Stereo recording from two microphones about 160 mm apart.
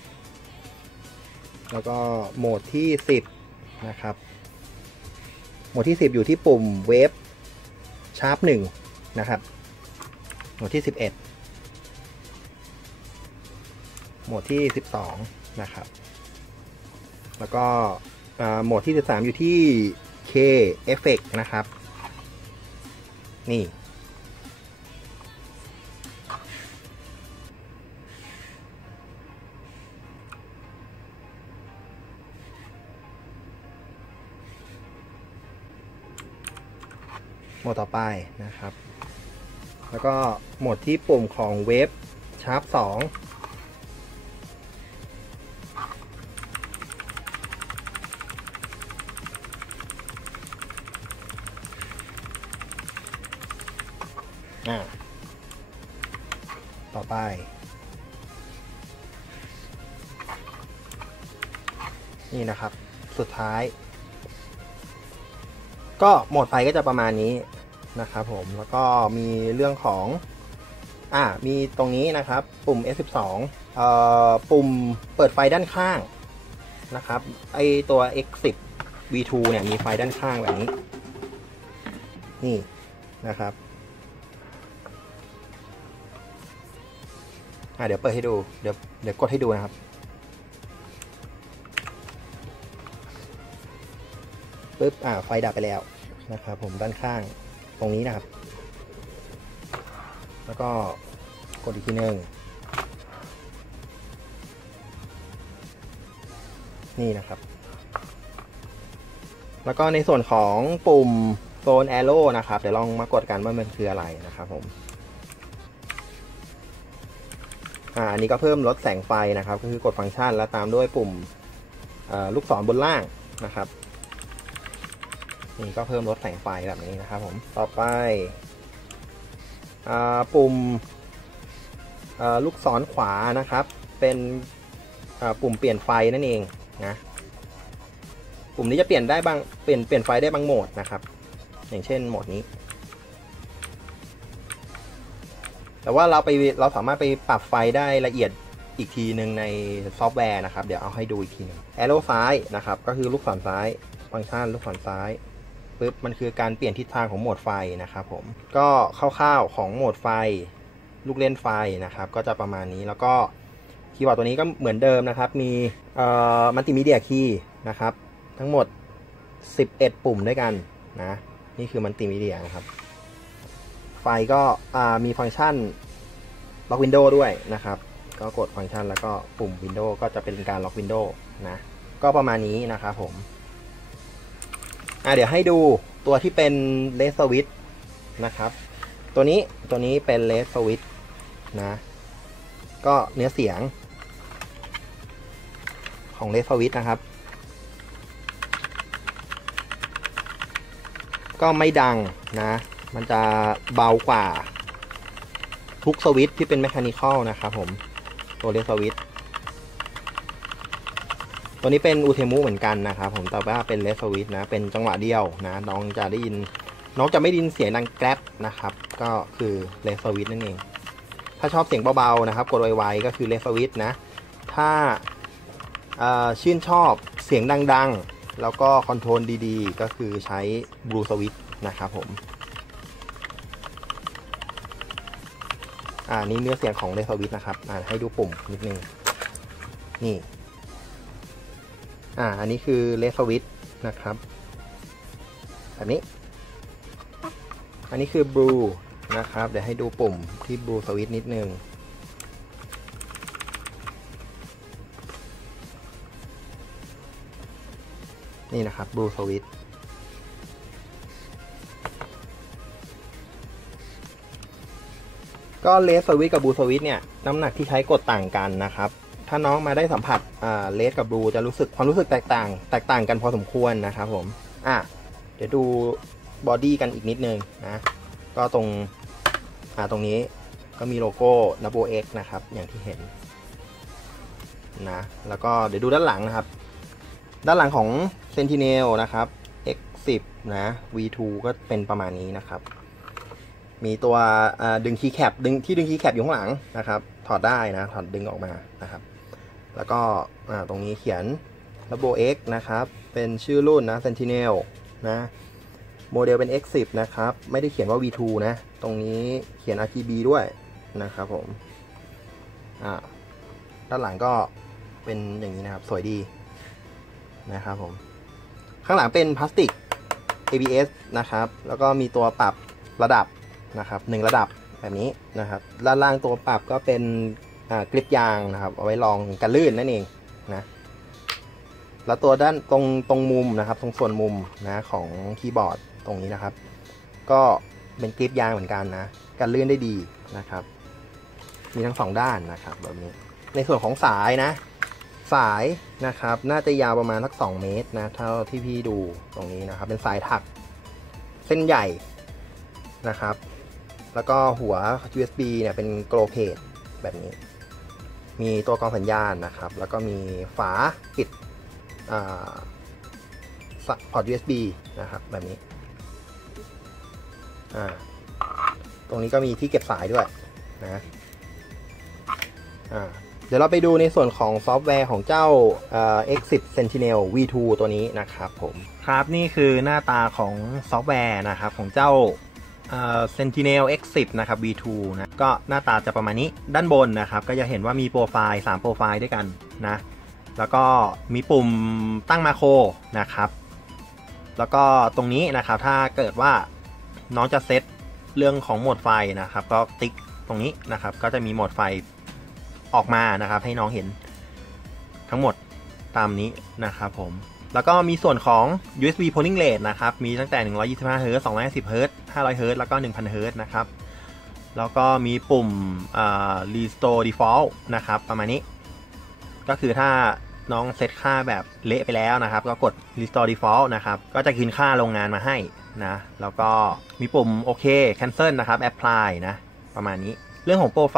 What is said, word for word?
แล้วก็โหมดที่สิบนะครับโหมดที่สิบอยู่ที่ปุ่มเวฟชาร์ปหนึ่งนะครับโหมดที่สิบเอ็ดโหมดที่สิบสองนะครับแล้วก็โหมดที่สิบสามอยู่ที่ K Effect นะครับนี่โหมดต่อไปนะครับแล้วก็โหมดที่ปุ่มของเวฟชาร์ปสองอ่าต่อไปนี่นะครับสุดท้ายก็โหมดไฟก็จะประมาณนี้นะครับผมแล้วก็มีเรื่องของอ่ามีตรงนี้นะครับปุ่ม เอฟ สิบสอง เอ่อปุ่มเปิดไฟด้านข้างนะครับไอตัว เอ็กซ์ สิบ วี ทู เนี่ยมีไฟด้านข้างแบบนี้นี่นะครับอ่าเดี๋ยวเปิดให้ดูเดี๋ยวเดี๋ยวกดให้ดูนะครับปึ๊บอ่าไฟดับไปแล้วนะครับผมด้านข้างตรงนี้นะครับแล้วก็กดอีกทีนึงนี่นะครับแล้วก็ในส่วนของปุ่มโซนแอโร่นะครับเดี๋ยวลองมากดกันว่ามันคืออะไรนะครับผมอ่าอันนี้ก็เพิ่มลดแสงไฟนะครับก็คือกดฟังก์ชันแล้วตามด้วยปุ่มลูกศรบนล่างนะครับนี่ก็เพิ่มลดแสงไฟแบบนี้นะครับผมต่อไปปุ่มลูกศรขวานะครับเป็นปุ่มเปลี่ยนไฟนั่นเองนะปุ่มนี้จะเปลี่ยนได้บางเปลี่ยนเปลี่ยนไฟได้บางโหมดนะครับอย่างเช่นโหมดนี้แต่ว่าเราไปเราสามารถไปปรับไฟได้ละเอียดอีกทีหนึ่งในซอฟต์แวร์นะครับเดี๋ยวเอาให้ดูอีกทีนึงแอโร่ซ้ายนะครับก็คือลูกศรซ้ายฟังก์ชันลูกศรซ้ายปึ๊บมันคือการเปลี่ยนทิศทางของโหมดไฟนะครับผมก็คร่าวๆของโหมดไฟลูกเล่นไฟนะครับก็จะประมาณนี้แล้วก็คีย์บอร์ดตัวนี้ก็เหมือนเดิมนะครับมีเอ่อมัลติมีเดียคีย์นะครับทั้งหมดสิบเอ็ดปุ่มด้วยกันนะนี่คือมัลติมีเดียนะครับไฟก็มีฟังก์ชันล็อกวินโดว์ด้วยนะครับก็กดฟังก์ชันแล้วก็ปุ่มวินโดว์ก็จะเป็นการล็อกวินโดว์นะก็ประมาณนี้นะครับผมอ่ะเดี๋ยวให้ดูตัวที่เป็นเลสสวิตช์นะครับตัวนี้ตัวนี้เป็นเลสสวิตช์นะก็เนื้อเสียงของเลสสวิตช์นะครับก็ไม่ดังนะมันจะเบากว่าทุกสวิตช์ที่เป็นแมคานิคอลนะครับผมตัวเลสสวิตช์ตัวนี้เป็นอูเทมุเหมือนกันนะครับผมแต่ว่าเป็นเลสสวิตช์นะเป็นจังหวะเดียวนะน้องจะได้ยินน้องจะไม่ได้ยินเสียงดังแกร็บนะครับก็คือเลสสวิตช์นั่นเองถ้าชอบเสียงเบาๆนะครับกดไวๆก็คือเลสสวิตช์นะถ้า ชื่นชอบเสียงดังๆแล้วก็คอนโทรลดีๆก็คือใช้ Blue Switch นะครับผมอ่านี่เนื้อเสียงของ Red Switch นะครับอ่าให้ดูปุ่มนิดนึงนี่อ่าอันนี้คือ Red Switch นะครับอันนี้อันนี้คือ Blue นะครับเดี๋ยวให้ดูปุ่มที่ Blue Switch นิดนึงนี่นะครับ Blue Switch ก็ Red Switch กับ Blue Switch เนี่ยน้ำหนักที่ใช้กดต่างกันนะครับถ้าน้องมาได้สัมผัสอ่า Red กับ Blue จะรู้สึกความรู้สึกแตกต่างแตกต่างกันพอสมควรนะครับผมอ่ะเดี๋ยวดูบอดี้กันอีกนิดนึงนะก็ตรงอ่าตรงนี้ก็มีโลโก้ ดับเบิลยู เอ็กซ์ นะครับอย่างที่เห็นนะแล้วก็เดี๋ยวดูด้านหลังนะครับด้านหลังของ Sentinel นะครับ เอ็กซ์ สิบ นะ วี ทู ก็เป็นประมาณนี้นะครับมีตัวดึงคีย์แคปดึงที่ดึงคีย์แคปอยู่ข้างหลังนะครับถอดได้นะถอดดึงออกมานะครับแล้วก็ตรงนี้เขียน ดับเบิลยู เอ็กซ์ นะครับเป็นชื่อรุ่นนะ Sentinel นะโมเดลเป็น เอ็กซ์ สิบ นะครับไม่ได้เขียนว่า วี ทู นะตรงนี้เขียน อาร์ จี บี ด้วยนะครับผมอ่าด้านหลังก็เป็นอย่างนี้นะครับสวยดีนะครับผมข้างหลังเป็นพลาสติก เอ บี เอส นะครับแล้วก็มีตัวปรับระดับนะครับหนึ่งระดับแบบนี้นะครับด้านล่างตัวปรับก็เป็นกริปยางนะครับเอาไว้รองกันลื่นนั่นเองนะแล้วตัวด้านตรงตรงมุมนะครับตรงส่วนมุมนะของคีย์บอร์ดตรงนี้นะครับก็เป็นกริปยางเหมือนกันนะกันลื่นได้ดีนะครับมีทั้งสองด้านนะครับแบบนี้ในส่วนของสายนะสายนะครับน่าจะยาวประมาณสักสองเมตรนะเท่าที่พี่ดูตรงนี้นะครับเป็นสายถักเส้นใหญ่นะครับแล้วก็หัว ยู เอส บี เนี่ยเป็นโกลเพจแบบนี้มีตัวกรองสัญญาณนะครับแล้วก็มีฝาปิดพอร์ต ยู เอส บี นะครับแบบนี้อ่าตรงนี้ก็มีที่เก็บสายด้วยนะอ่าเดี๋ยวเราไปดูในส่วนของซอฟต์แวร์ของเจ้า เอ็กซ์ สิบ Sentinel วี ทู ตัวนี้นะครับผมครับนี่คือหน้าตาของซอฟต์แวร์นะครับของเจ้า Sentinel เอ็กซ์ สิบ นะครับ วี ทู นะก็หน้าตาจะประมาณนี้ด้านบนนะครับก็จะเห็นว่ามีโปรไฟล์สามโปรไฟล์ด้วยกันนะแล้วก็มีปุ่มตั้งมาโครนะครับแล้วก็ตรงนี้นะครับถ้าเกิดว่าน้องจะเซตเรื่องของโหมดไฟนะครับก็ติ๊กตรงนี้นะครับก็จะมีโหมดไฟออกมานะครับให้น้องเห็นทั้งหมดตามนี้นะครับผมแล้วก็มีส่วนของ ยู เอส บี polling rate นะครับมีตั้งแต่หนึ่งร้อยยี่สิบห้าเฮิร์ตซ์ สองร้อยห้าสิบเฮิร์ตซ์ ห้าร้อยเฮิร์ตซ์แล้วก็หนึ่งพันเฮิร์ตซ์นะครับแล้วก็มีปุ่ม restore default นะครับประมาณนี้ก็คือถ้าน้องเซตค่าแบบเละไปแล้วนะครับก็กด restore default นะครับก็จะคืนค่าโรงงานมาให้นะแล้วก็มีปุ่มโอเค cancel นะครับ apply นะประมาณนี้เรื่องของโปรไฟล์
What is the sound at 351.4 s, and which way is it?
Speech, 5° right (ahead or behind).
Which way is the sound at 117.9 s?
10° right (ahead or behind).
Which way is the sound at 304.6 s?
20° right (ahead or behind).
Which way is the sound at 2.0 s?
20° right (ahead or behind).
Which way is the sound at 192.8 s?
Centre (ahead or behind).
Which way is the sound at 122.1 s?
10° right (ahead or behind).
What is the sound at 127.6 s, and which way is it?
Speech, 15° right (ahead or behind).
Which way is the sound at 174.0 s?
15° left (ahead or behind).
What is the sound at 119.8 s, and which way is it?
Speech, 15° right (ahead or behind).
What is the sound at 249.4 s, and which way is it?
Speech, centre (ahead or behind).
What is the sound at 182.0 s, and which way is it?
Speech, 15° right (ahead or behind).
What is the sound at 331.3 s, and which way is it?
Music, centre (ahead or behind).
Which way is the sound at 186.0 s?
Centre (ahead or behind).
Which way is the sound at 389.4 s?
5° right (ahead or behind).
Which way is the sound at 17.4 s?
10° right (ahead or behind).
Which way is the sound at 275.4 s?
5° left (ahead or behind).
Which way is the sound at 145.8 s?
Centre (ahead or behind).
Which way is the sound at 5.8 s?
20° right (ahead or behind).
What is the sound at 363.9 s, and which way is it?
Speech, centre (ahead or behind).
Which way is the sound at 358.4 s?
Centre (ahead or behind).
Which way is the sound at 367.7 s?
Centre (ahead or behind).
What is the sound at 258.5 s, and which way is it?
Speech, 5° right (ahead or behind).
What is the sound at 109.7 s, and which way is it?
Speech, 5° right (ahead or behind).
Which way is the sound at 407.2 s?
Centre (ahead or behind).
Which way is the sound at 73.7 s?
20° right (ahead or behind).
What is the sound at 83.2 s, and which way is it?
Speech, 20° right (ahead or behind).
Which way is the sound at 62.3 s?
Centre (ahead or behind).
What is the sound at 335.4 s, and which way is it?
Speech, centre (ahead or behind).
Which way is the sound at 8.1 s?
20° right (ahead or behind).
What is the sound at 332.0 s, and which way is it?
Speech, centre (ahead or behind).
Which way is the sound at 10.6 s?
Centre (ahead or behind).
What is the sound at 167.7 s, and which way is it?
Speech, 10° left (ahead or behind).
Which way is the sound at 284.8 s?
Centre (ahead or behind).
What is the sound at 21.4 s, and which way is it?
Speech, 5° right (ahead or behind).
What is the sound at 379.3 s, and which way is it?
Speech, 15° right (ahead or behind).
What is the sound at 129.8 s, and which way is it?
Speech, 15° right (ahead or behind).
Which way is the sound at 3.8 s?
Centre (ahead or behind).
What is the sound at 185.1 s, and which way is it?
Speech, 10° right (ahead or behind).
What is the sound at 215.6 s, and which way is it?
Speech, centre (ahead or behind).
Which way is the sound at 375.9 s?
15° right (ahead or behind).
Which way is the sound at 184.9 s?
Centre (ahead or behind).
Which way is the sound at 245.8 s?
5° right (ahead or behind).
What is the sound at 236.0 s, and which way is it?
Speech, centre (ahead or behind).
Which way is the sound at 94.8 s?
25° right (ahead or behind).